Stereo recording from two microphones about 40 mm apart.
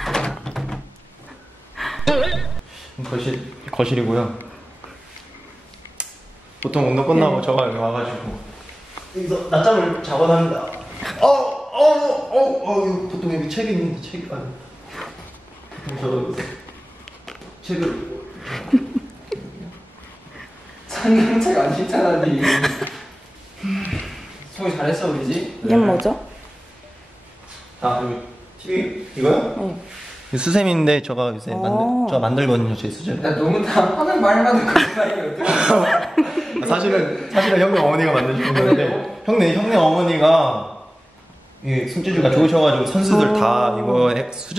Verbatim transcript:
거실, 거실이고요. 보통 운동 끝나고 네. 저가 여기 와가지고 여기서 낮잠을 자곤 합니다. 어, 어, 어, 어, 보통 여기 책이 있는데 책이 아니. 보통 저 여기서 책을 상경책 안 싫잖아, 니. 소개 잘했어, 우리지? 이게 뭐죠? 아, 여기 티비 이거요? 응. 수세미인데 저가 요새 만들, 저 만들거든요, 제 수제로. 나 너무 다 하는 말만 듣고 어떡해. 사실은 사실은 형네 어머니가 만드신 건데 형네 형네 어머니가 이 손재주가 좋으셔가지고 선수들 다 이거 수제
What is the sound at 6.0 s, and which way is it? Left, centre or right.
Tick-tock, right.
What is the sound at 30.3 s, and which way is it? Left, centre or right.
Speech, right.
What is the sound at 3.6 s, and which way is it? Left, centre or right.
Speech, centre.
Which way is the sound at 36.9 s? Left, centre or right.
Centre.